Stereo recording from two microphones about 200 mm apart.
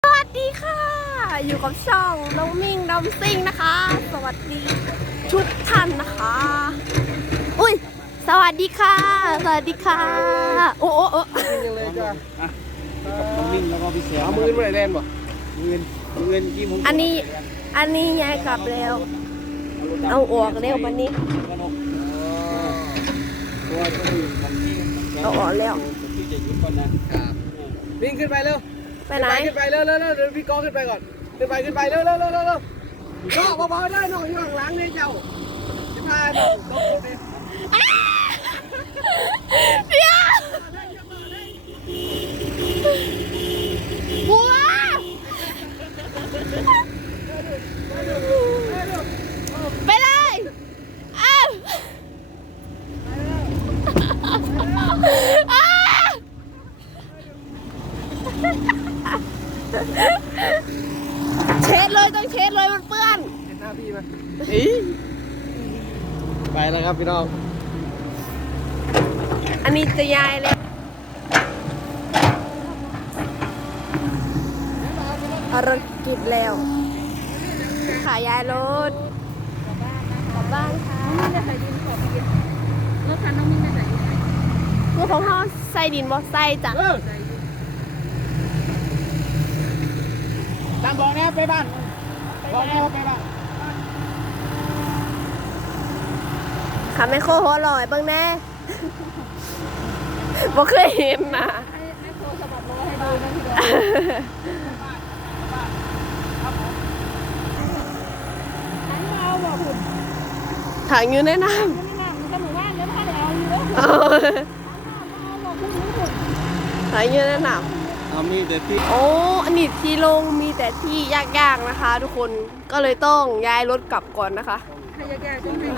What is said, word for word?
สวัสดีค่ะอยู่กับช่องน้องมิ่งดำซิ่งนะคะสวัสดีทุกท่านนะคะอุ้ยสวัสดีค่ะสวัสดีค่ะโอ้โอ้โอ้ยังเลยจ้ะกับน้องมิ่งแล้วก็พี่เสือเอามือเมื่อไหร่แลนบ่มือมือกี้ผมอันนี้อันนี้ย้ายกลับแล้วเอาออกแล้ววันนี้เอาออกแล้วพี่จะยุบก่อนนะวิ่งขึ้นไปเร็วไปไหนขึ้นไปเร็วเร็วเร็วเดี๋ยวพี่ก้องขึ้นไปก่อนขึ้นไปขึ้นไปเร็วเร็วเร็วเร็วเร็วก็เบาๆได้น้องอยู่ข้างหลังนี่เจ้าขึ้นมาเดี๋ยวเดี๋ยวบัวไปเลยอ้าวเช็ดเลยต้องเช็ดเลยมันเปื้อนเช็ดหน้าพี่ไหมไปแล้วครับพี่น้องอันนี้จะยายเลยภารกิจแล้วขายายรถกลับบ้านค่ะจะใส่ดินขอกินรถคันน้องมิ้งจะใส่ดินรถของเขาใส่ดินบ่ใส่จ้ะตามบอกนะไปบ้านบอกนะไปบ้านขาไม่โค้หัวลอยบ้างแน่บ่เคยเห็นนะให้โค้สะบัดล้อให้ดูนะพี่ดอกถังอยู่ในน้ำถังอยู่ในน้ำมีแต่ที่โอ้อันนี้ที่ลงมีแต่ที่ยากๆนะคะทุกคนก็เลยต้องย้ายรถกลับก่อนนะคะถ้ายากๆต้องให้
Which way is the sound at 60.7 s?
45° right (ahead or behind).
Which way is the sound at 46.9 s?
50° right (ahead or behind).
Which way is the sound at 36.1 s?
40° right (ahead or behind).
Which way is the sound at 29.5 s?
50° left (ahead or behind).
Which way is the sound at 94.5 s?
5° right (ahead or behind).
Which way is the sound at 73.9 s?
10° right (ahead or behind).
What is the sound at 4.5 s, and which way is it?
Speech, 55° left (ahead or behind).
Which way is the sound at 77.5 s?
50° left (ahead or behind).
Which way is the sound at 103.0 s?
5° right (ahead or behind).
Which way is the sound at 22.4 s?
55° right (ahead or behind).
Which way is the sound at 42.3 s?
40° right (ahead or behind).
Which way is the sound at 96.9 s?
10° right (ahead or behind).